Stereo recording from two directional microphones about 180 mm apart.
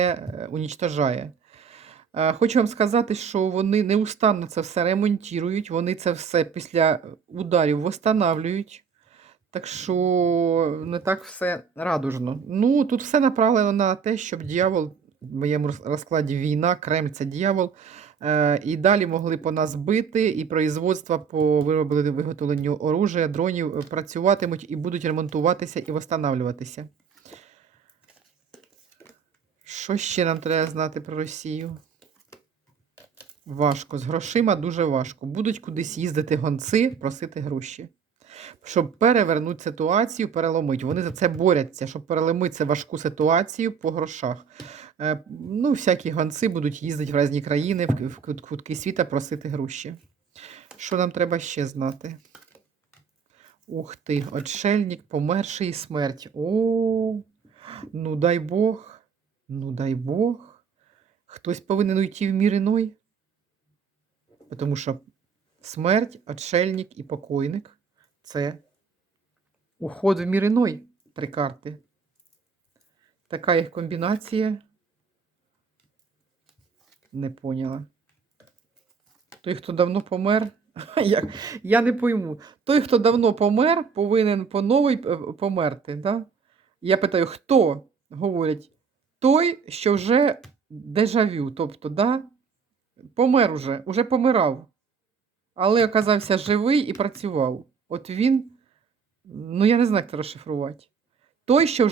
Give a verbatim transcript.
унічтожає. Хочу вам сказати, що вони неустанно це все ремонтують, вони це все після ударів встановлюють. Так що не так все радужно. Ну, тут все направлено на те, щоб диявол, в моєму розкладі війна, Кремль – це диявол, і далі могли по нас бити, і производства по виготовленню оружия, дронів працюватимуть і будуть ремонтуватися і встановлюватися. Що ще нам треба знати про Росію? Важко. З грошима дуже важко. Будуть кудись їздити гонці, просити гроші. Щоб перевернути ситуацію, переломити. Вони за це борються, щоб переломити цю важку ситуацію по грошах. Е, ну, всякі гонці будуть їздити в різні країни, в, в, в кутки світа просити гроші. Що нам треба ще знати? Ух ти, отшельник, померший і смерть. О, ну дай Бог, ну дай Бог. Хтось повинен уйти в мир іной. Тому що смерть, отшельник і покойник – це уход в мир іной, три карти. Така їх комбінація. Не поняла. Той, хто давно помер, я, я не пойму. Той, хто давно помер, повинен по новій померти. Да? Я питаю, хто? Говорять, той, що вже дежавю, тобто, да? Помер уже, уже помирав, але оказався живий і працював. От він, ну я не знаю, як це розшифрувати. Той, що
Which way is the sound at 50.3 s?
35° right (ahead or behind).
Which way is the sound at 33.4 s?
40° right (ahead or behind).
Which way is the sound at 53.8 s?
40° right (ahead or behind).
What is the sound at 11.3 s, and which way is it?
Speech, 10° left (ahead or behind).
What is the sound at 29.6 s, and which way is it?
Speech, 40° right (ahead or behind).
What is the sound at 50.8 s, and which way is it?
Speech, 40° right (ahead or behind).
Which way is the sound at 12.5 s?
45° right (ahead or behind).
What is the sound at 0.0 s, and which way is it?
Speech, 35° right (ahead or behind).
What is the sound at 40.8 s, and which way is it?
Speech, 40° right (ahead or behind).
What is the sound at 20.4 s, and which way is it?
Speech, 45° right (ahead or behind).